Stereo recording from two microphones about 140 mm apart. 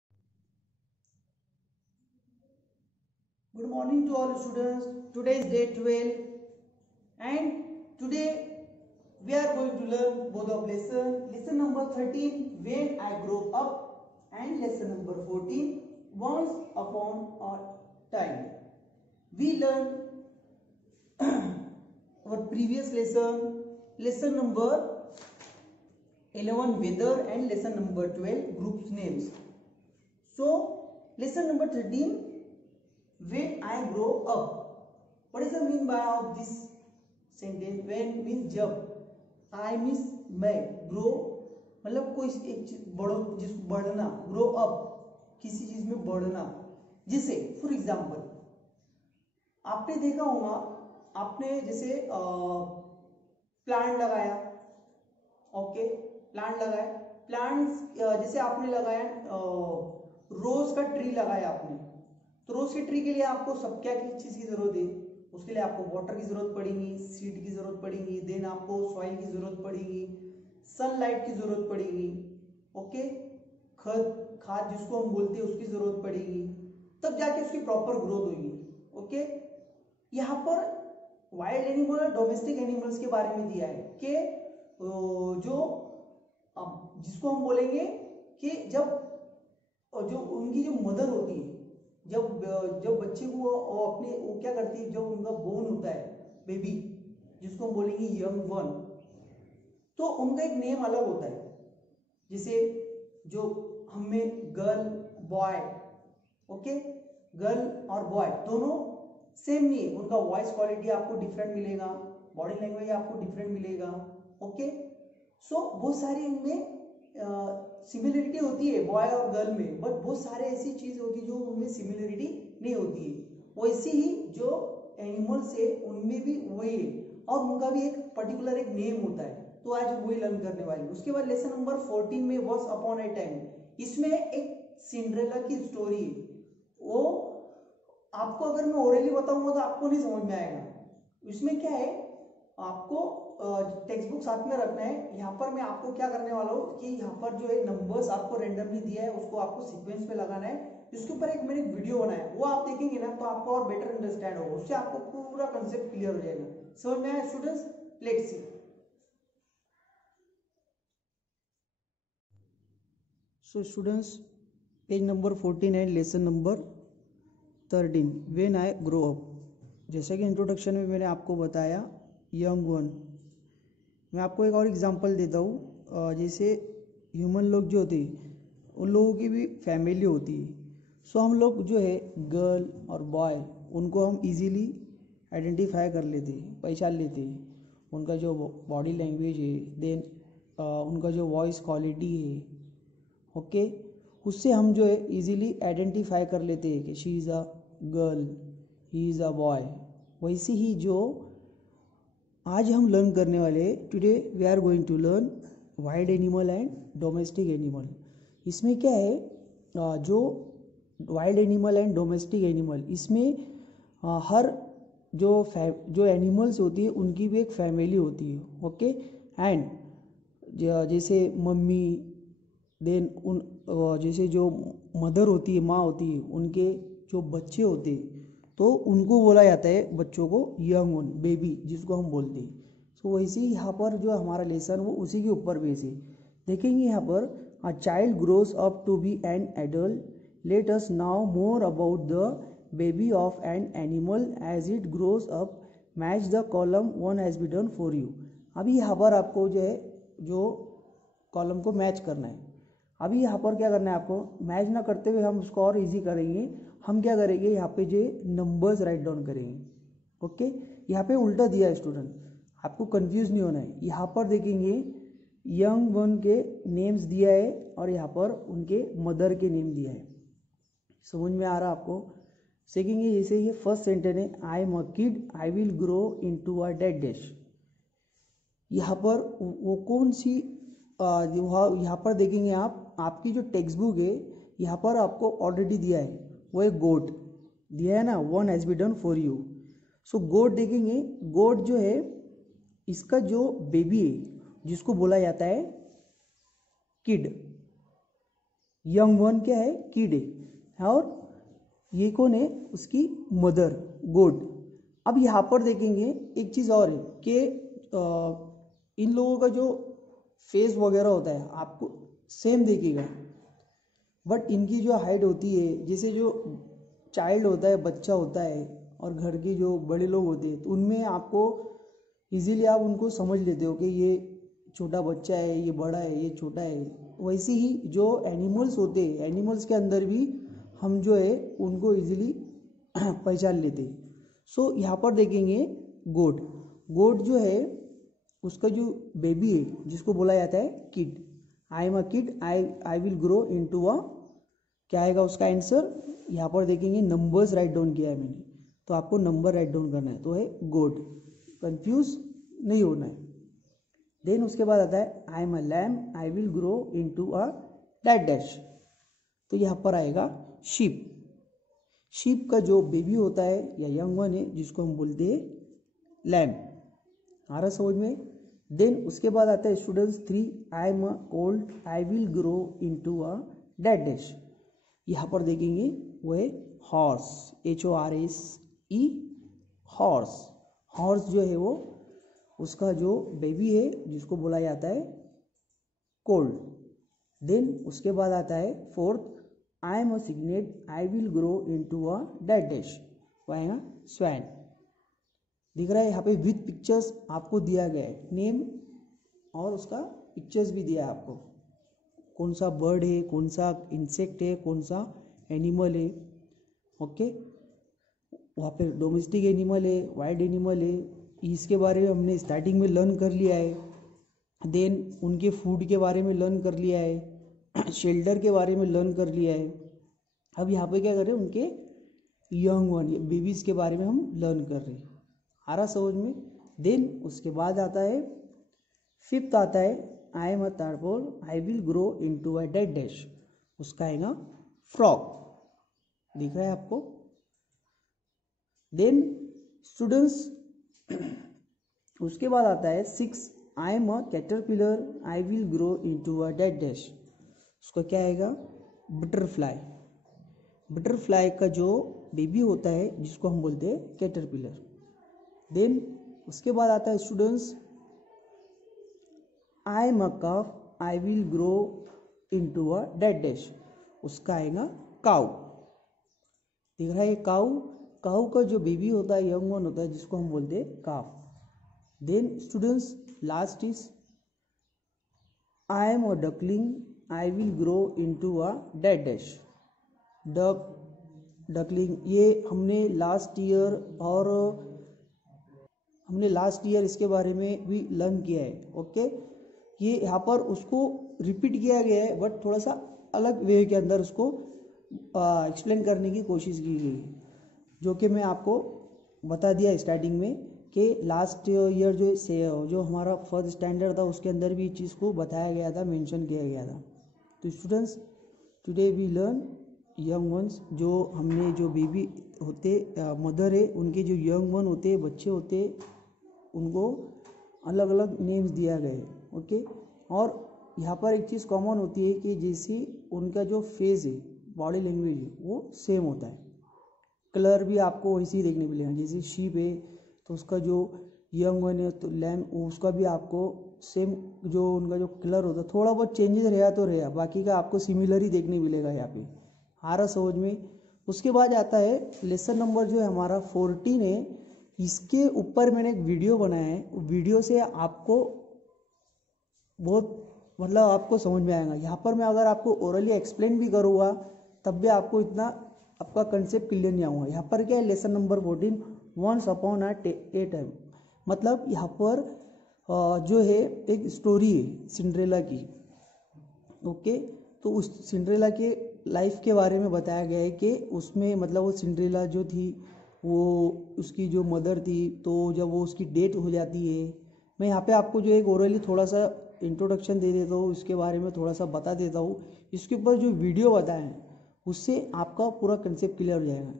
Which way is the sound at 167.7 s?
85° left.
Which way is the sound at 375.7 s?
35° left (ahead or behind).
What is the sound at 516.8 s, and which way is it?
A man's voice, 20° left (ahead or behind).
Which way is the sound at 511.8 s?
60° left (ahead or behind).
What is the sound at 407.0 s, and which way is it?
A man's voice, 35° left (ahead or behind).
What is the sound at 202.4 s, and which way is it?
A man's voice, 50° left (ahead or behind).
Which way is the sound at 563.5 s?
25° left (ahead or behind).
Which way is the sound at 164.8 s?
45° left (ahead or behind).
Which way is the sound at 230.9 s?
30° left (ahead or behind).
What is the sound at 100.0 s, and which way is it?
A woman's voice, centre (ahead or behind).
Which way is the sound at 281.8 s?
25° left (ahead or behind).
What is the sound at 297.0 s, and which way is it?
Speech, 10° left (ahead or behind).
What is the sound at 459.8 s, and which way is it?
A woman's voice, 20° left (ahead or behind).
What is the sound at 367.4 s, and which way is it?
A woman's voice, 30° left (ahead or behind).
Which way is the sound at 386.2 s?
20° left (ahead or behind).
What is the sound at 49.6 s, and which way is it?
A woman's voice, 5° left (ahead or behind).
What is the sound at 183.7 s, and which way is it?
A man's voice, 55° left (ahead or behind).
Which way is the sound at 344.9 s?
40° left (ahead or behind).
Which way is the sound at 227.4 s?
55° left (ahead or behind).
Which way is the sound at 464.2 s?
45° left (ahead or behind).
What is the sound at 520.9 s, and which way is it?
A man's voice, 25° left (ahead or behind).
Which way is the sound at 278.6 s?
30° left (ahead or behind).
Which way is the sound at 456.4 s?
25° left (ahead or behind).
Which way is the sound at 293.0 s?
10° left (ahead or behind).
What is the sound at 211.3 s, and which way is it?
A man's voice, 35° left (ahead or behind).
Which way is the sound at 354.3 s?
20° left (ahead or behind).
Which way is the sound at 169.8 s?
50° left (ahead or behind).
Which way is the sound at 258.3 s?
20° left (ahead or behind).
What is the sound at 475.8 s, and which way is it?
A man's voice, 20° left (ahead or behind).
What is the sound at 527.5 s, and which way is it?
A man's voice, 25° left (ahead or behind).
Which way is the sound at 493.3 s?
40° left (ahead or behind).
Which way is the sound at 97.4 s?
Centre (ahead or behind).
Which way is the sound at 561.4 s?
25° left (ahead or behind).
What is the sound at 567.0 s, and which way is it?
A man's voice, 30° left (ahead or behind).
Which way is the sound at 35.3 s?
10° left (ahead or behind).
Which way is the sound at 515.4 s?
30° left (ahead or behind).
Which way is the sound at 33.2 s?
10° left (ahead or behind).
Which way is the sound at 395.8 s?
30° left (ahead or behind).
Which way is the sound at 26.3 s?
10° left (ahead or behind).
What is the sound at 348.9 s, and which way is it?
A man's voice, 45° left (ahead or behind).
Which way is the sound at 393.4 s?
35° left (ahead or behind).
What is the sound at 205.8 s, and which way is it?
A woman's voice, 70° left (ahead or behind).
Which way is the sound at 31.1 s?
5° left (ahead or behind).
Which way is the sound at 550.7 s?
45° left (ahead or behind).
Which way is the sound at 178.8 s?
65° left (ahead or behind).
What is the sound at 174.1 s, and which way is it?
A man's voice, 70° left (ahead or behind).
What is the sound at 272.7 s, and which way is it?
Speech, 10° left (ahead or behind).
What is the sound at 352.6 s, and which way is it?
Speech, 25° left (ahead or behind).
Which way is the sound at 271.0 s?
20° left (ahead or behind).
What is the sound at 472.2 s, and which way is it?
A man's voice, 25° left (ahead or behind).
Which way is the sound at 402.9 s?
50° left (ahead or behind).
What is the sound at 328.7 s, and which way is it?
A man's voice, 25° left (ahead or behind).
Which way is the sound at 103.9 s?
5° left (ahead or behind).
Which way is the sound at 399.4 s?
30° left (ahead or behind).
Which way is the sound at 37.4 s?
Centre (ahead or behind).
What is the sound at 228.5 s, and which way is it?
A man's voice, 90° left.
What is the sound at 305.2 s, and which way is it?
A man's voice, 20° left (ahead or behind).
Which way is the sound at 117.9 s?
Centre (ahead or behind).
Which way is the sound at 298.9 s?
15° left (ahead or behind).